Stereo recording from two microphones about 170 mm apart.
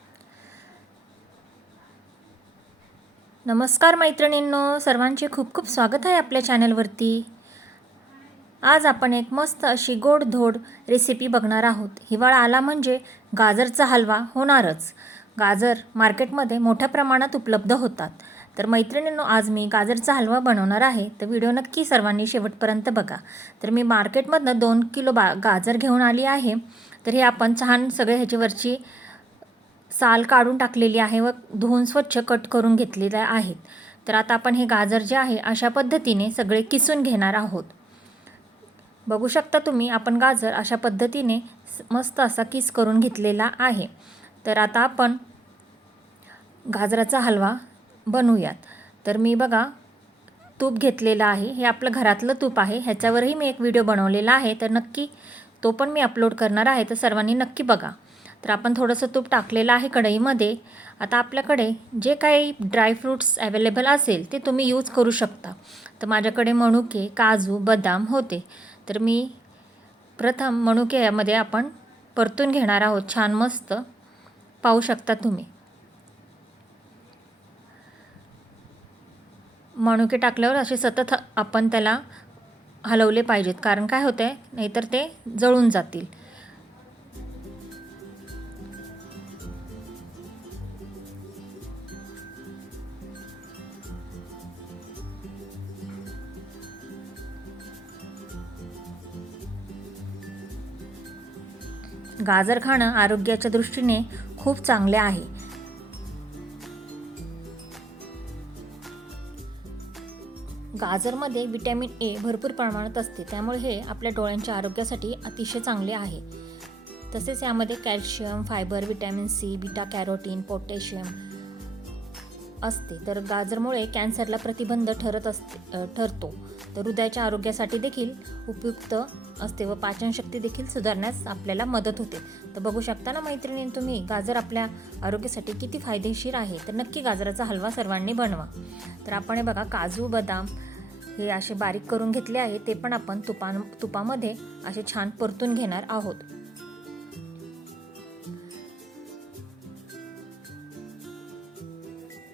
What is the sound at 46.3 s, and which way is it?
A woman's voice, 10° right (ahead or behind).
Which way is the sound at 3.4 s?
15° right (ahead or behind).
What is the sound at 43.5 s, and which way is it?
A woman's voice, 15° right (ahead or behind).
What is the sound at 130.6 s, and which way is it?
Speech, 15° right (ahead or behind).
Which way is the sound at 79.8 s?
5° right (ahead or behind).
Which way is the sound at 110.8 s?
20° right (ahead or behind).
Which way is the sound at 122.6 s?
20° right (ahead or behind).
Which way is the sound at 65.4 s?
5° right (ahead or behind).